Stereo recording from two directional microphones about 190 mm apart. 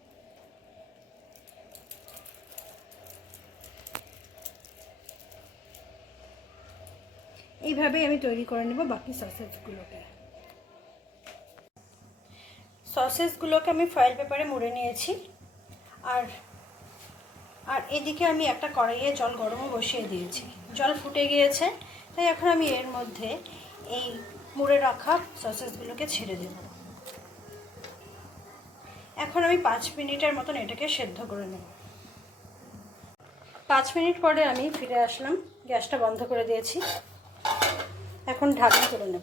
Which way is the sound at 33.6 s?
Centre (ahead or behind).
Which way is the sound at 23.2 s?
5° left (ahead or behind).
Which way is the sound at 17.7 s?
5° left (ahead or behind).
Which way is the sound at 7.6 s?
25° left (ahead or behind).